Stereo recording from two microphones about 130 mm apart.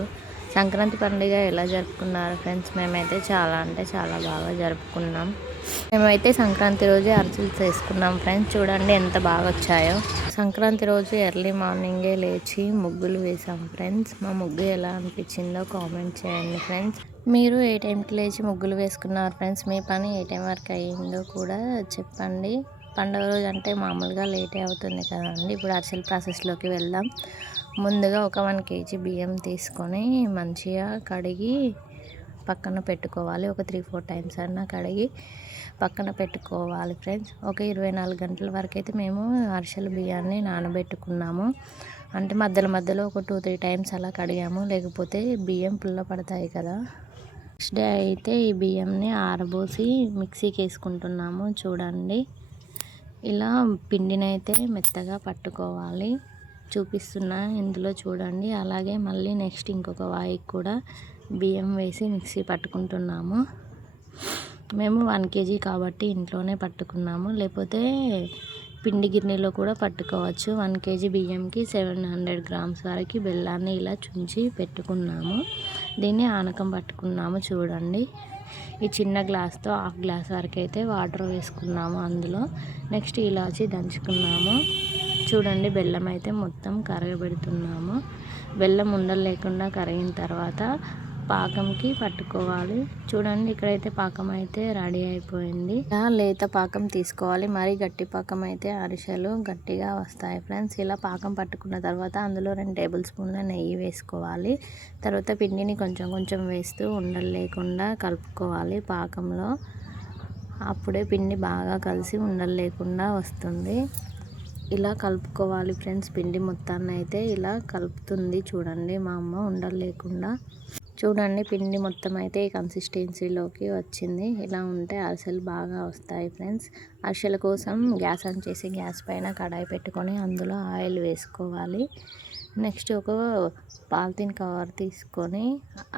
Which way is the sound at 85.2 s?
20° right (ahead or behind).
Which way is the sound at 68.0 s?
30° right (ahead or behind).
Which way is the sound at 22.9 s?
30° right (ahead or behind).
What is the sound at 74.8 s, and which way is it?
Speech, 15° right (ahead or behind).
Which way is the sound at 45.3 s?
30° right (ahead or behind).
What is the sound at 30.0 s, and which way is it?
Speech, 25° right (ahead or behind).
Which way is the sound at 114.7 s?
30° right (ahead or behind).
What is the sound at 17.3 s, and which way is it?
A woman's voice, 35° right (ahead or behind).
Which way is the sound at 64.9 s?
25° right (ahead or behind).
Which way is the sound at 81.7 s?
15° right (ahead or behind).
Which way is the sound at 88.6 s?
25° right (ahead or behind).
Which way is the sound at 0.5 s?
20° right (ahead or behind).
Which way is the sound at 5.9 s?
30° right (ahead or behind).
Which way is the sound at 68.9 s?
30° right (ahead or behind).